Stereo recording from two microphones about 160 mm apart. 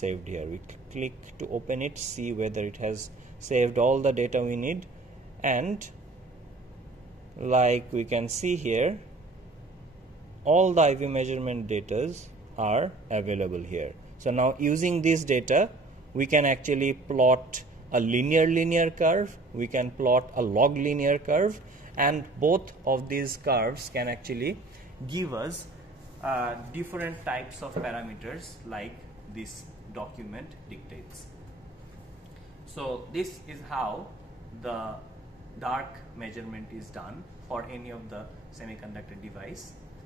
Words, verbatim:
saved here. We click to open it, see whether it has saved all the data we need, and like we can see here, all the I V measurement data are available here. So now using this data, we can actually plot a linear linear curve, we can plot a log linear curve, and both of these curves can actually give us uh, different types of parameters like this document dictates. So this is how the dark measurement is done for any of the semiconductor device.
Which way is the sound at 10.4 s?
45° right (ahead or behind).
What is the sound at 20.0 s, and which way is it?
Speech, 60° right (ahead or behind).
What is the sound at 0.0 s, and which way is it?
Speech, 50° right (ahead or behind).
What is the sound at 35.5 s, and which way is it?
Speech, centre (ahead or behind).